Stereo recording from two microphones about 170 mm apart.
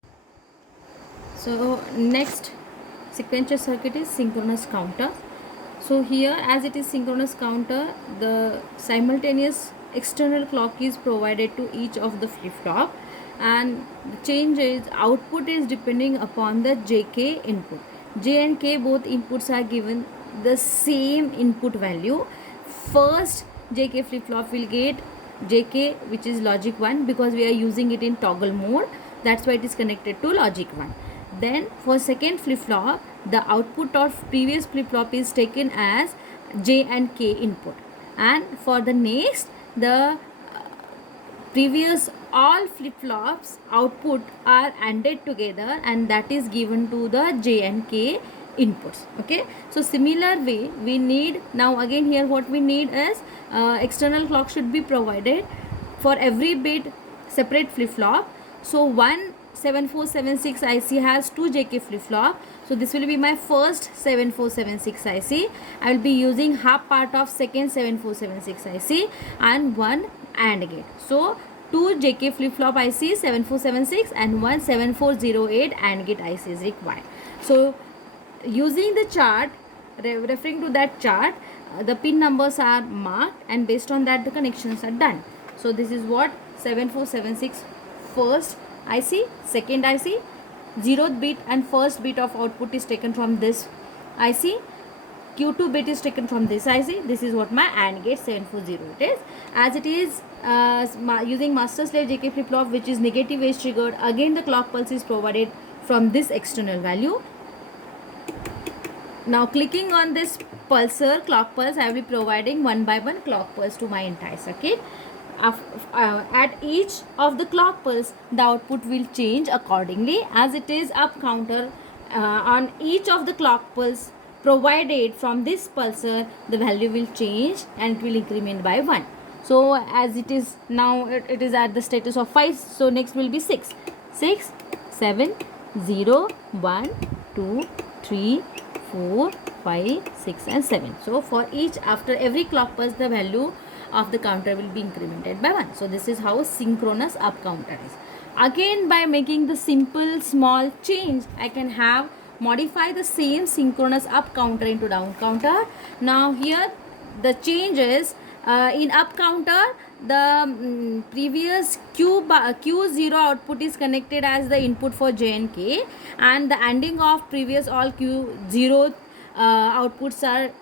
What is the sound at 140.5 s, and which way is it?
A woman's voice, 40° left (ahead or behind).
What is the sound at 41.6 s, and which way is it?
Speech, 55° left (ahead or behind).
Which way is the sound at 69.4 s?
55° left (ahead or behind).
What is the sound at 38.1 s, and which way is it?
Speech, 55° left (ahead or behind).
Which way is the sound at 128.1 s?
50° left (ahead or behind).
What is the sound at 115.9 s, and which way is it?
A woman's voice, 30° left (ahead or behind).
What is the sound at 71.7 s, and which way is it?
A woman's voice, 55° left (ahead or behind).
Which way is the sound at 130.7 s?
55° left (ahead or behind).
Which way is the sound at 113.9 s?
45° left (ahead or behind).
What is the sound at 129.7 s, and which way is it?
Speech, 25° left (ahead or behind).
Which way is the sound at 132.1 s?
30° left (ahead or behind).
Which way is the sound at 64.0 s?
55° left (ahead or behind).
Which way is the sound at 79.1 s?
65° left (ahead or behind).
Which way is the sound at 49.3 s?
55° left (ahead or behind).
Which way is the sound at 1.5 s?
60° left (ahead or behind).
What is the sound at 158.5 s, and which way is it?
A woman's voice, 50° left (ahead or behind).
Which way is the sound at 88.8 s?
45° left (ahead or behind).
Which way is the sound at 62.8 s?
55° left (ahead or behind).